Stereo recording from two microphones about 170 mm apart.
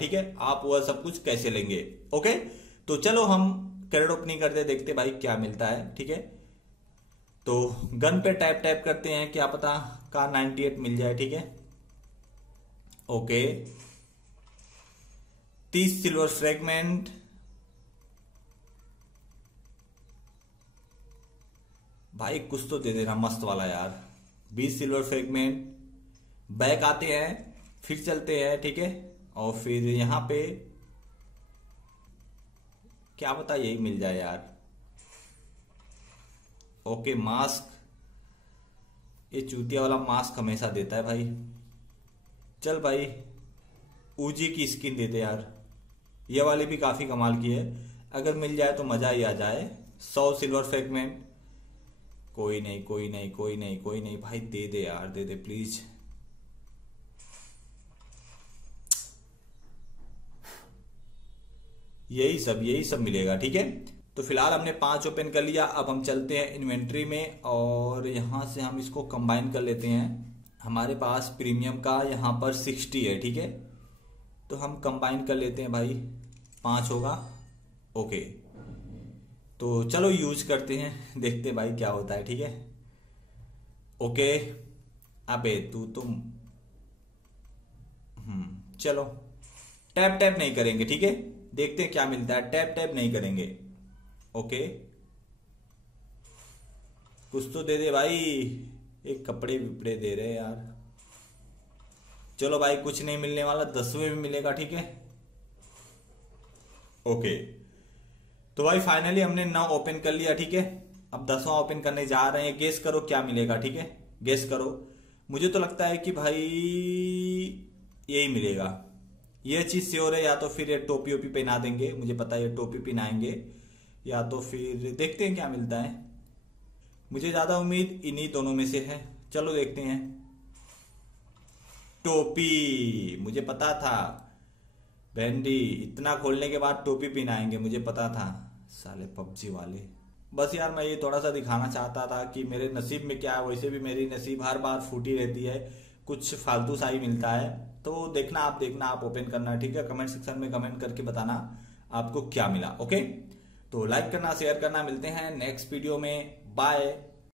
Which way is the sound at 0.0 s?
35° left (ahead or behind).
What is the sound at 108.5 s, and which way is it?
A man's voice, 30° left (ahead or behind).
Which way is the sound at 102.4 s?
35° left (ahead or behind).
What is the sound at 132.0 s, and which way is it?
A man's voice, 35° left (ahead or behind).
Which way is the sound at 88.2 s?
35° left (ahead or behind).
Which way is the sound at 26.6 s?
35° left (ahead or behind).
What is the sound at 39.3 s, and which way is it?
A man's voice, 35° left (ahead or behind).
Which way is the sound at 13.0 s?
35° left (ahead or behind).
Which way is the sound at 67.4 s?
35° left (ahead or behind).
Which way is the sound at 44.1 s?
40° left (ahead or behind).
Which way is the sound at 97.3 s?
35° left (ahead or behind).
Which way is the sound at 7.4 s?
35° left (ahead or behind).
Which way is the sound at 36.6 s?
35° left (ahead or behind).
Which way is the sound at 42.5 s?
35° left (ahead or behind).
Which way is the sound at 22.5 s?
35° left (ahead or behind).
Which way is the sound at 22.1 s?
35° left (ahead or behind).